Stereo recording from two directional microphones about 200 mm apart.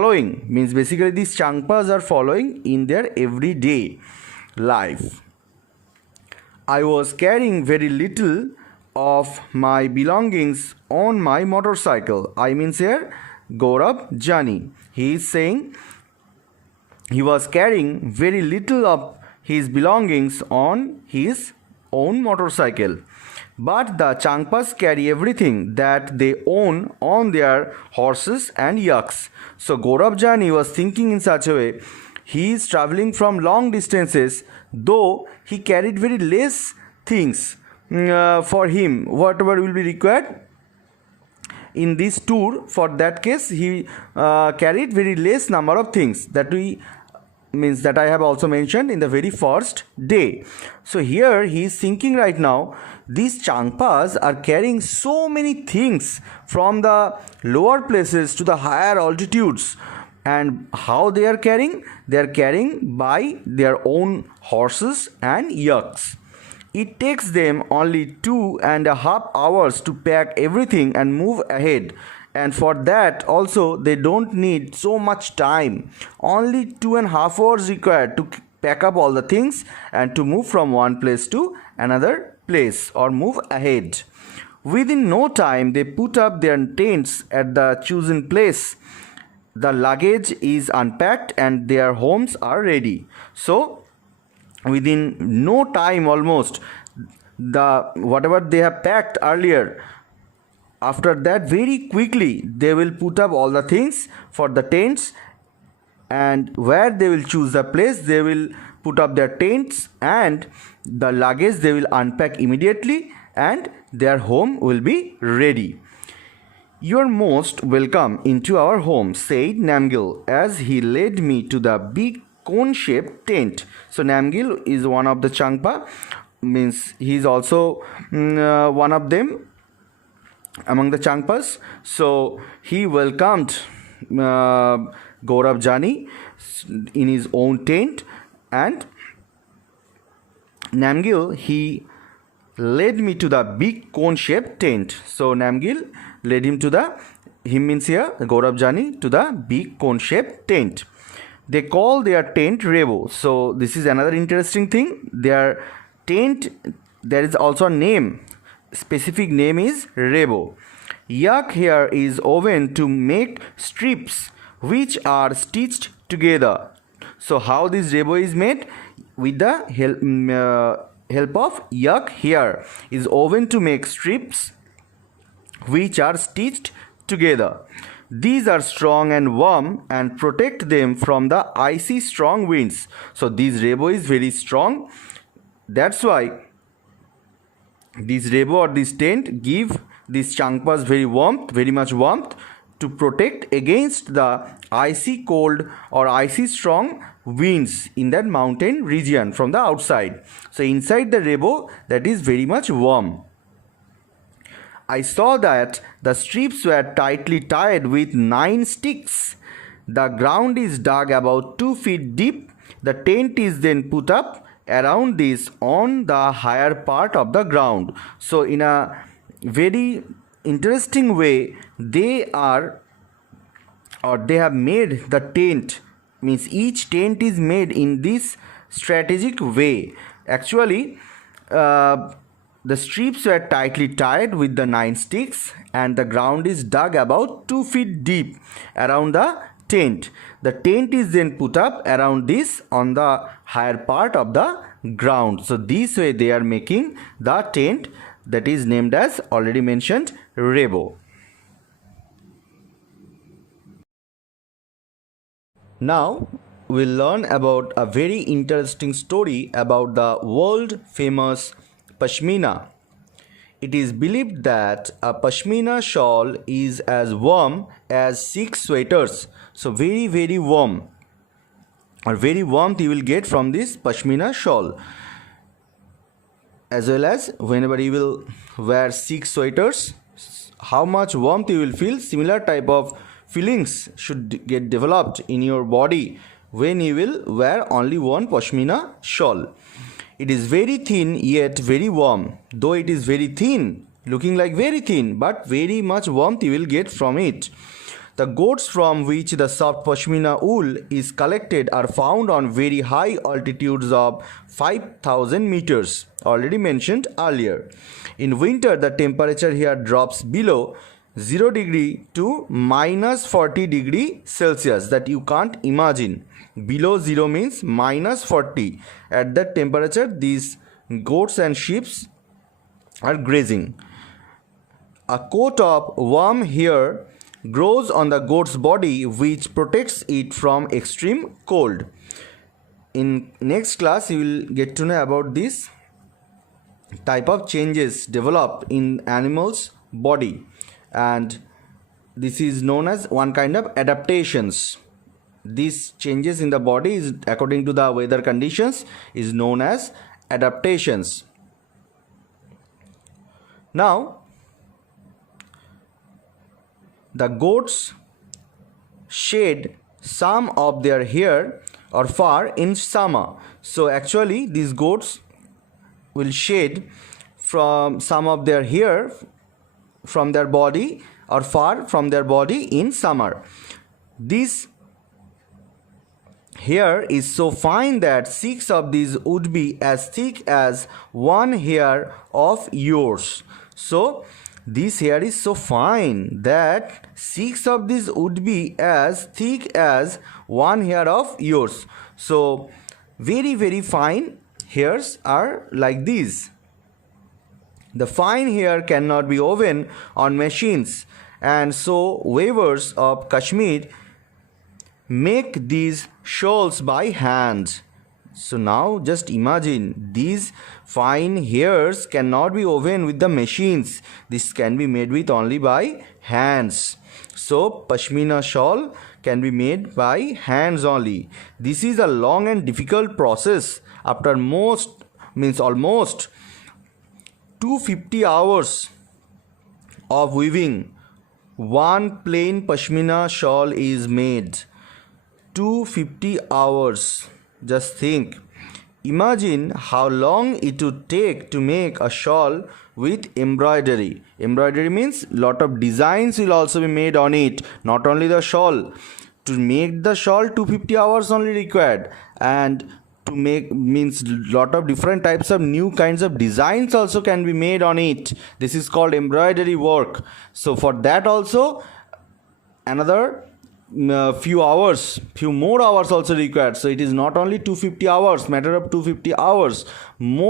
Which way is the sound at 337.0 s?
45° right (ahead or behind).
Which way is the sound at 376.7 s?
50° right (ahead or behind).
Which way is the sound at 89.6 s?
45° right (ahead or behind).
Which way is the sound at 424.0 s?
45° right (ahead or behind).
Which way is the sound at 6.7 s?
45° right (ahead or behind).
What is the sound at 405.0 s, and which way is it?
Speech, 45° right (ahead or behind).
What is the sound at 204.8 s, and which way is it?
Speech, 50° right (ahead or behind).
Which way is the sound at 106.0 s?
45° right (ahead or behind).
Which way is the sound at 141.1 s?
50° right (ahead or behind).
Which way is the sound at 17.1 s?
50° right (ahead or behind).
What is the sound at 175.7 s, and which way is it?
Speech, 50° right (ahead or behind).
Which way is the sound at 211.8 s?
50° right (ahead or behind).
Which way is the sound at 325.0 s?
50° right (ahead or behind).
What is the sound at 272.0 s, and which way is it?
Speech, 50° right (ahead or behind).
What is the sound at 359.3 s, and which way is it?
Speech, 50° right (ahead or behind).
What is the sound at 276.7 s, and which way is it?
Speech, 50° right (ahead or behind).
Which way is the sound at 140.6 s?
50° right (ahead or behind).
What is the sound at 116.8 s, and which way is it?
Speech, 50° right (ahead or behind).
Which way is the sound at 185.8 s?
45° right (ahead or behind).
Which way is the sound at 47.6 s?
45° right (ahead or behind).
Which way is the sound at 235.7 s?
45° right (ahead or behind).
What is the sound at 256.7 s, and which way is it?
Speech, 45° right (ahead or behind).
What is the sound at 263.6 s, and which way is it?
Speech, 50° right (ahead or behind).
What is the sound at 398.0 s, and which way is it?
Speech, 50° right (ahead or behind).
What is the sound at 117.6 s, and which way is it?
Speech, 45° right (ahead or behind).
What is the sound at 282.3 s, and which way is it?
Speech, 45° right (ahead or behind).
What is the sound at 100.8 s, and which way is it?
Speech, 50° right (ahead or behind).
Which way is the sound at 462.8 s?
40° right (ahead or behind).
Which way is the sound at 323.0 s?
50° right (ahead or behind).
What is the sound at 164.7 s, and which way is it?
Speech, 50° right (ahead or behind).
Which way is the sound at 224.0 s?
45° right (ahead or behind).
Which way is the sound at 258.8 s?
45° right (ahead or behind).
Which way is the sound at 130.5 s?
50° right (ahead or behind).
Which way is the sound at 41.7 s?
45° right (ahead or behind).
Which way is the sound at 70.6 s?
50° right (ahead or behind).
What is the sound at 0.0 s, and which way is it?
Speech, 50° right (ahead or behind).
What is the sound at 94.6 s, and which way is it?
Speech, 50° right (ahead or behind).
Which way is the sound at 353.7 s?
50° right (ahead or behind).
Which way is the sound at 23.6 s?
50° right (ahead or behind).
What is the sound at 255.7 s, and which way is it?
Speech, 35° right (ahead or behind).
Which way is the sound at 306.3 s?
50° right (ahead or behind).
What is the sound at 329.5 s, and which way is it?
Speech, 50° right (ahead or behind).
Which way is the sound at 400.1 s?
50° right (ahead or behind).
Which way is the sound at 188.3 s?
45° right (ahead or behind).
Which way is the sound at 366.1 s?
50° right (ahead or behind).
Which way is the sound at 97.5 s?
45° right (ahead or behind).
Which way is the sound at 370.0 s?
50° right (ahead or behind).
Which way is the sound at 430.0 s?
50° right (ahead or behind).